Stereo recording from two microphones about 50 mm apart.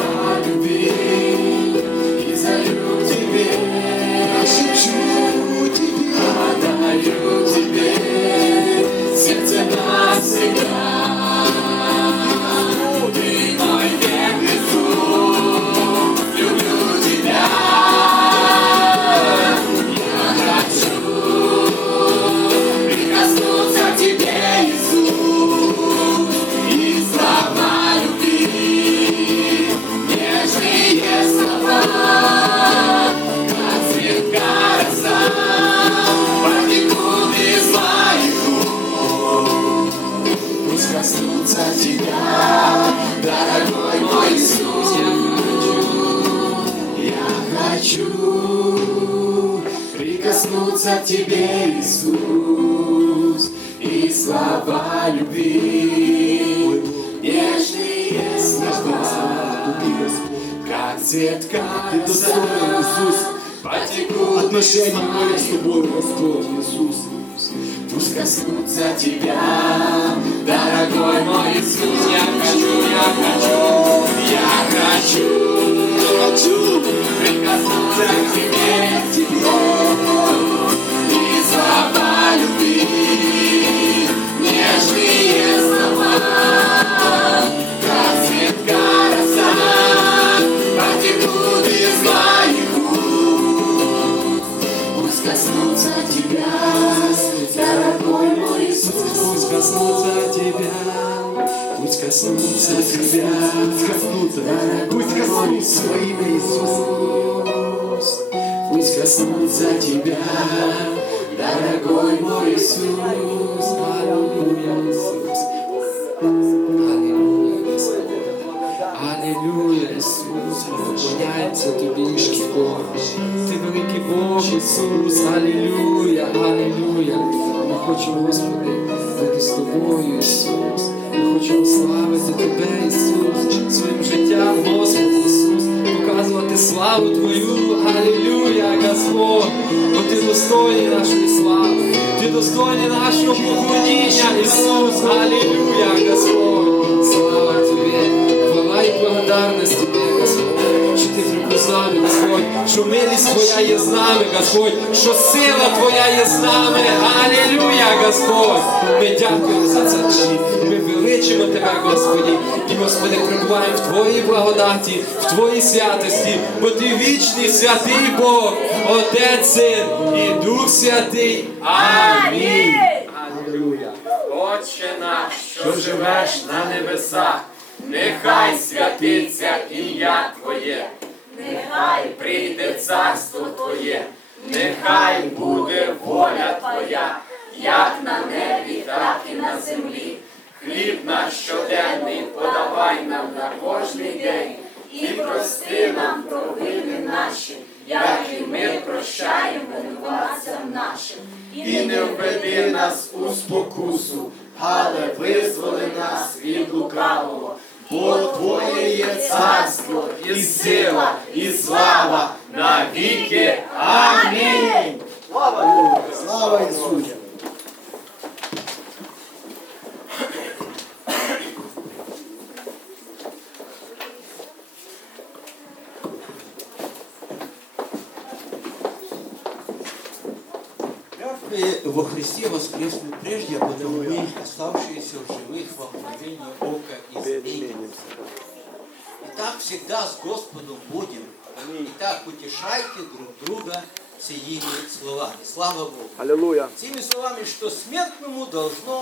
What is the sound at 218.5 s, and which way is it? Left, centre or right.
Pigeon, centre.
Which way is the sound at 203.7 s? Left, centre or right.
Left.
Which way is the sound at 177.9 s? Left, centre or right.
Left.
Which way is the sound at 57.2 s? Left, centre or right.
Left.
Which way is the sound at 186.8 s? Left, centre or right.
Left.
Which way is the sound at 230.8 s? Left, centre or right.
Centre.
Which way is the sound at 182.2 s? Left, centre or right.
Left.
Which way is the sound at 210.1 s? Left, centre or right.
Left.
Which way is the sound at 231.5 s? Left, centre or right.
Left.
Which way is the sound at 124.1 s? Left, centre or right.
Left.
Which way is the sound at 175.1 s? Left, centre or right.
Left.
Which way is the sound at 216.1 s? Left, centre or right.
Left.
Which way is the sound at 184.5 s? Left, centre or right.
Left.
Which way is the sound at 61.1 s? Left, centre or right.
Left.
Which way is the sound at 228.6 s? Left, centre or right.
Left.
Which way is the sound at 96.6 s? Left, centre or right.
Left.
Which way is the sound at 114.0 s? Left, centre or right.
Left.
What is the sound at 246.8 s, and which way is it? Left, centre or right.
Speech, left.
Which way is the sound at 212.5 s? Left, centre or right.
Left.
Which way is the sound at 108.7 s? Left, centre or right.
Left.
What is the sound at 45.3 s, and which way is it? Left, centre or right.
Music, left.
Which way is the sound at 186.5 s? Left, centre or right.
Centre.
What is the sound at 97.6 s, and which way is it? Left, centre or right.
Music, left.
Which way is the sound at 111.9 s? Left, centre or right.
Left.